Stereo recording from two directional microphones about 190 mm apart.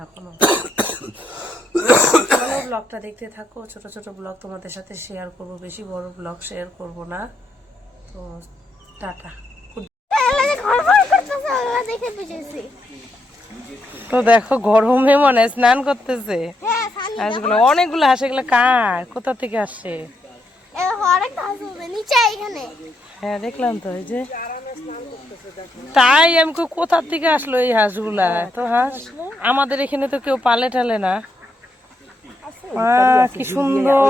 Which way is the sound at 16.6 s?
15° left (ahead or behind).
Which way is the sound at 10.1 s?
5° left (ahead or behind).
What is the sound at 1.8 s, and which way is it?
Speech, 5° right (ahead or behind).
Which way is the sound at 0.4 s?
10° right (ahead or behind).